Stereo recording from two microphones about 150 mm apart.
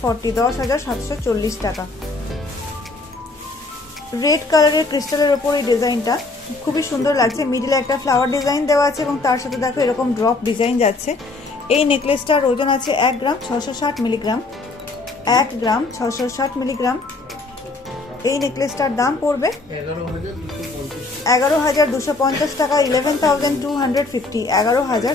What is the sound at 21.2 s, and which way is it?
Speech, 20° left (ahead or behind).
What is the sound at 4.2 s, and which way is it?
A woman's voice, 25° left (ahead or behind).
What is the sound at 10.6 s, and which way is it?
A woman's voice, 50° left (ahead or behind).